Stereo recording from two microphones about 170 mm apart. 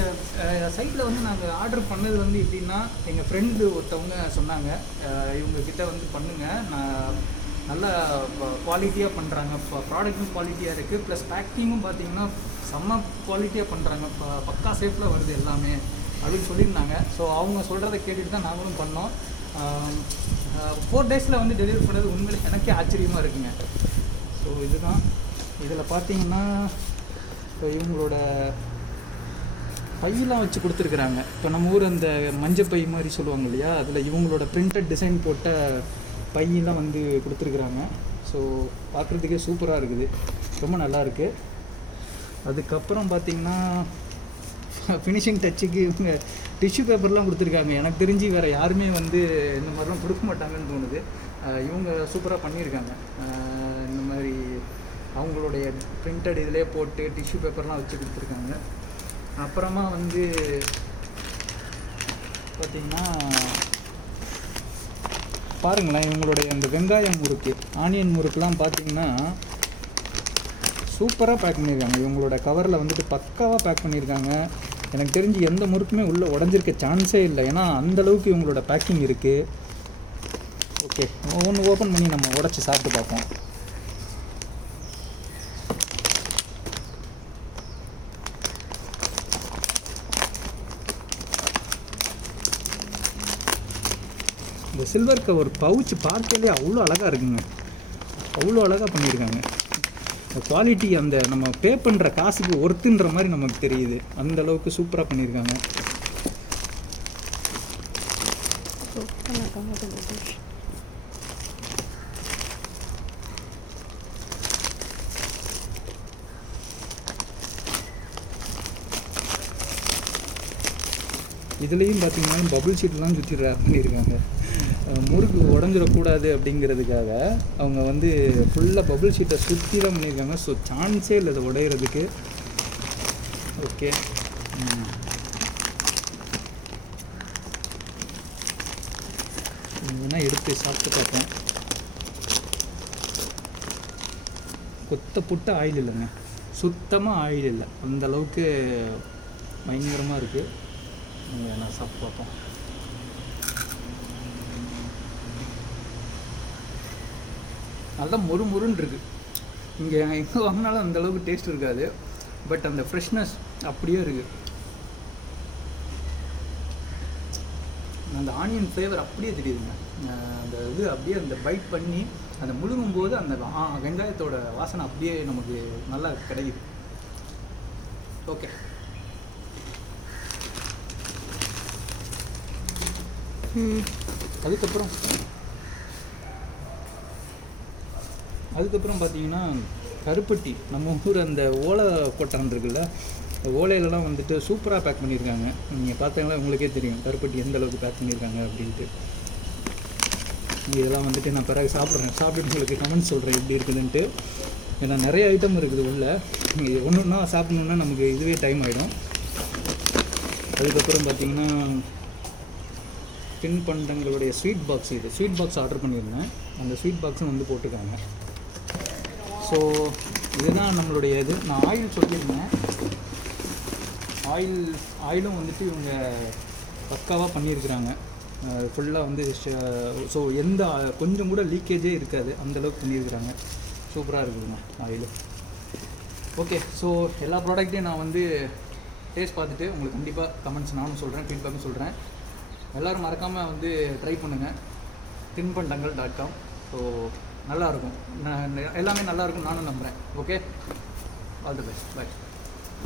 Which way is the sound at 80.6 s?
10° right (ahead or behind).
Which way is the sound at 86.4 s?
35° right (ahead or behind).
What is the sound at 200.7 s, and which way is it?
Speech, 45° right (ahead or behind).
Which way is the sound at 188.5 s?
45° right (ahead or behind).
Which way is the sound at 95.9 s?
30° right (ahead or behind).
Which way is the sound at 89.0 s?
20° right (ahead or behind).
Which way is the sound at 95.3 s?
45° right (ahead or behind).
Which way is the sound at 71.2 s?
35° right (ahead or behind).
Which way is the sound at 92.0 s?
15° right (ahead or behind).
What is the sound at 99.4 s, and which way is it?
Bird, 10° left (ahead or behind).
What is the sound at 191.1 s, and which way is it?
Speech, 45° right (ahead or behind).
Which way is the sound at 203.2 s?
35° right (ahead or behind).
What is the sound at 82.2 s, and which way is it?
Speech, 10° right (ahead or behind).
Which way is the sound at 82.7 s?
25° right (ahead or behind).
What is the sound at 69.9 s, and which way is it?
Bird, 20° right (ahead or behind).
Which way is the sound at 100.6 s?
40° right (ahead or behind).